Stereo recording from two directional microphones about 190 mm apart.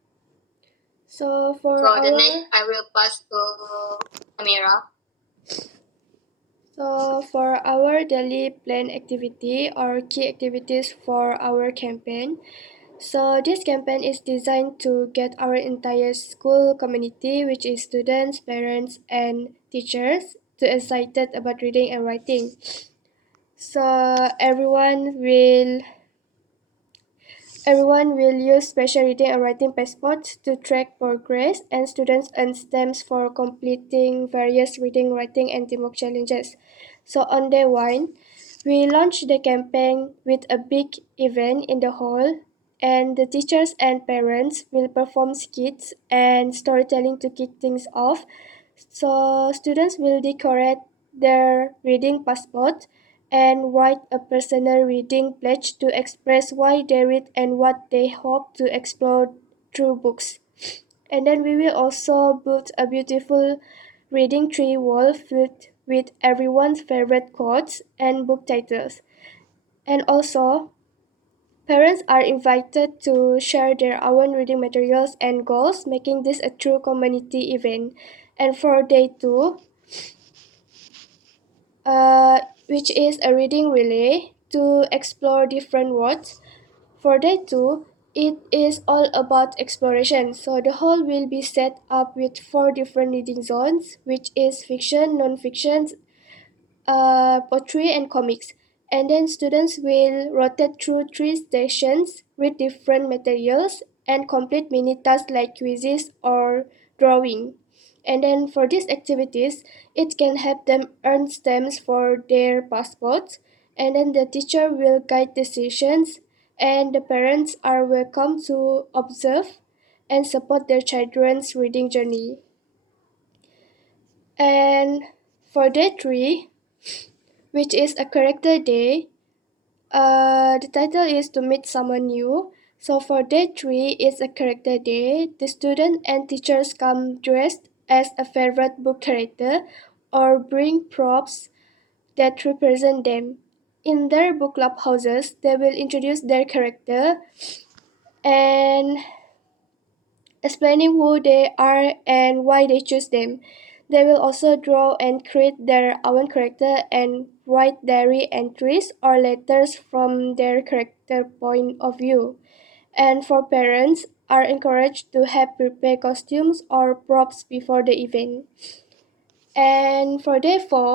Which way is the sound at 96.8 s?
40° right (ahead or behind).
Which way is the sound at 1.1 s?
50° right (ahead or behind).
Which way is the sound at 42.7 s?
45° right (ahead or behind).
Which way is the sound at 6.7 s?
30° right (ahead or behind).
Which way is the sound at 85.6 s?
40° right (ahead or behind).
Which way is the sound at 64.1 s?
45° right (ahead or behind).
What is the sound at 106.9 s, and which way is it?
A woman's voice, 40° right (ahead or behind).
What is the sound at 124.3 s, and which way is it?
A woman's voice, 50° right (ahead or behind).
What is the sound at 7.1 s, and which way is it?
Speech, 45° right (ahead or behind).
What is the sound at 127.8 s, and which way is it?
A woman's voice, 40° right (ahead or behind).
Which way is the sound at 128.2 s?
40° right (ahead or behind).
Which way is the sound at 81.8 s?
45° right (ahead or behind).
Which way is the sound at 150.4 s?
40° right (ahead or behind).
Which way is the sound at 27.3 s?
45° right (ahead or behind).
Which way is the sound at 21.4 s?
45° right (ahead or behind).